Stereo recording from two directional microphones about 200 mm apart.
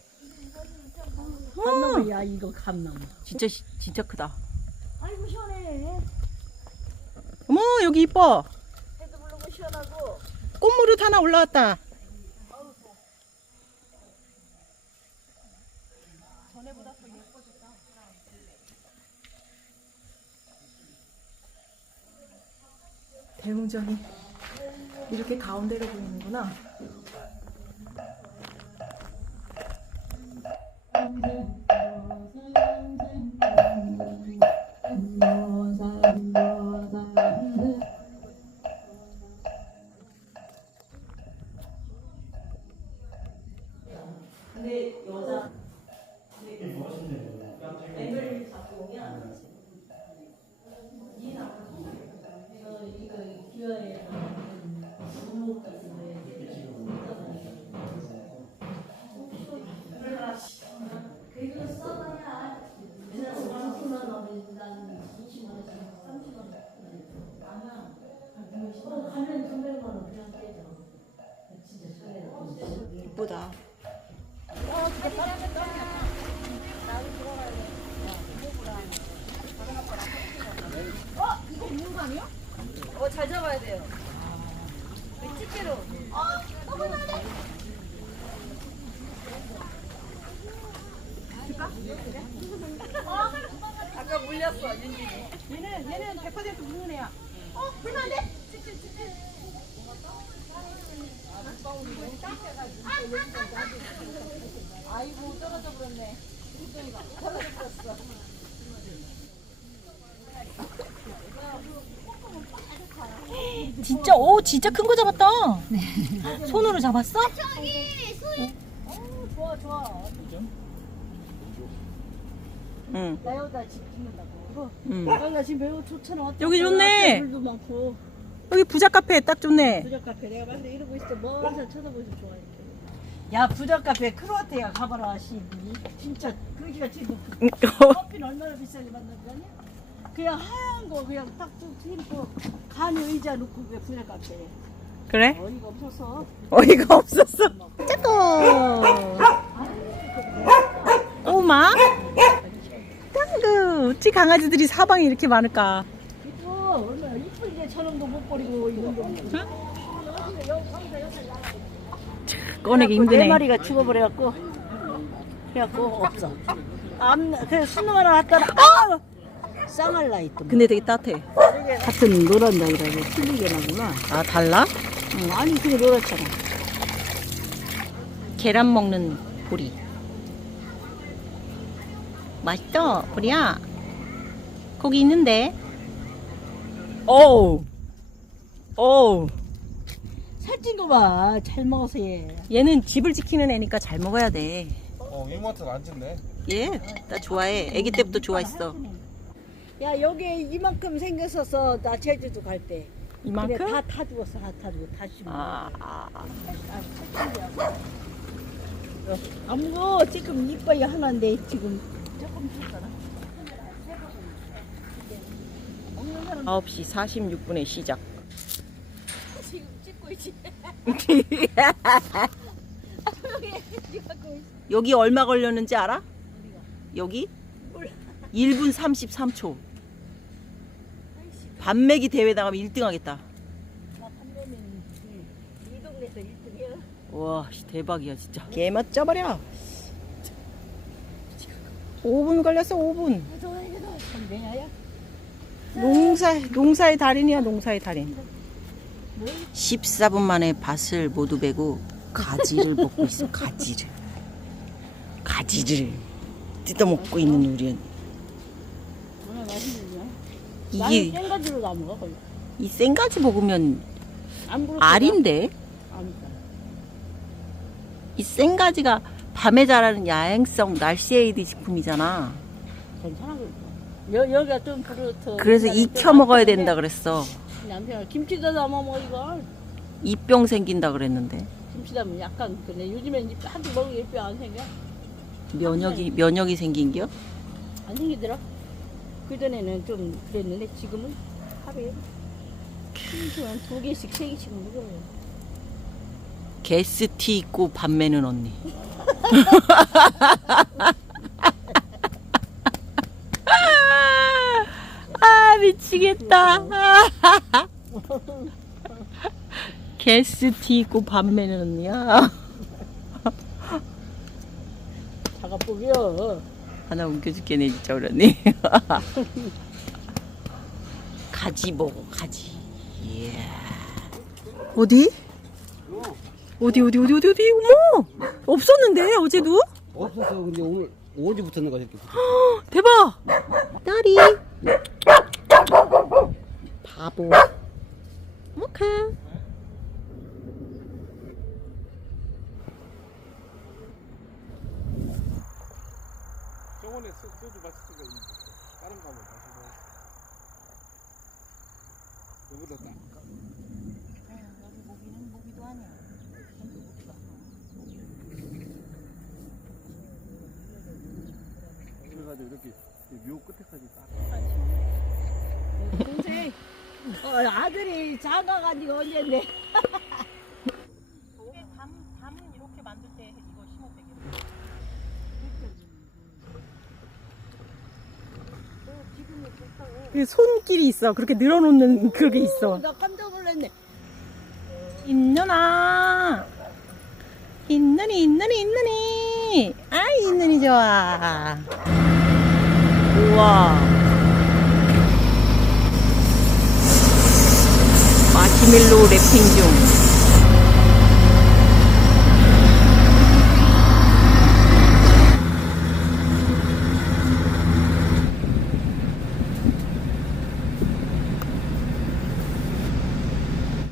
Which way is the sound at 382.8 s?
55° right (ahead or behind).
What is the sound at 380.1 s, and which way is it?
Speech, 15° right (ahead or behind).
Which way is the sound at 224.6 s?
Centre (ahead or behind).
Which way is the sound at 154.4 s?
15° left (ahead or behind).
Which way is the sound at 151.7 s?
35° left (ahead or behind).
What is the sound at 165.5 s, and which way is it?
Speech, 35° left (ahead or behind).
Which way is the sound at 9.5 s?
10° right (ahead or behind).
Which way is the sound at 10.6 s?
40° right (ahead or behind).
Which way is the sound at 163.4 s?
35° left (ahead or behind).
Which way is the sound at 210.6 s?
50° left (ahead or behind).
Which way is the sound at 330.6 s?
50° right (ahead or behind).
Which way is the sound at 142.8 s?
10° left (ahead or behind).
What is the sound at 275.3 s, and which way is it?
Speech, 15° left (ahead or behind).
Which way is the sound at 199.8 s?
35° left (ahead or behind).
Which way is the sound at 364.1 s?
40° right (ahead or behind).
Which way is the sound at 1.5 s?
10° right (ahead or behind).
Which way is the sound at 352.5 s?
35° left (ahead or behind).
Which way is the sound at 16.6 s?
5° right (ahead or behind).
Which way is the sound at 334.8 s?
Centre (ahead or behind).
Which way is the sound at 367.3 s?
60° left (ahead or behind).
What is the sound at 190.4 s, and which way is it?
A woman's voice, 50° left (ahead or behind).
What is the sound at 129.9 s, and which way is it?
Speech, 50° right (ahead or behind).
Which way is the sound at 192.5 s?
5° left (ahead or behind).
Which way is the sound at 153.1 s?
15° left (ahead or behind).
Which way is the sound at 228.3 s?
Centre (ahead or behind).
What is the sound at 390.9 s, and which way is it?
Speech, 15° left (ahead or behind).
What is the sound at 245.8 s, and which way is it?
Speech, centre (ahead or behind).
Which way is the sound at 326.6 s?
5° left (ahead or behind).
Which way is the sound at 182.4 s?
5° left (ahead or behind).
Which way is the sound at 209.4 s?
35° left (ahead or behind).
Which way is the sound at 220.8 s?
10° left (ahead or behind).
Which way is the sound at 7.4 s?
Centre (ahead or behind).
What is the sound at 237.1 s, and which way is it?
Speech, 5° left (ahead or behind).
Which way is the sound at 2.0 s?
60° right (ahead or behind).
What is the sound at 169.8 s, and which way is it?
Speech, 35° left (ahead or behind).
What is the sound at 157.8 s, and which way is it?
Speech, 40° right (ahead or behind).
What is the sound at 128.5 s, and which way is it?
Speech, 15° left (ahead or behind).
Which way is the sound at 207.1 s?
20° left (ahead or behind).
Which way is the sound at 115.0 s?
Centre (ahead or behind).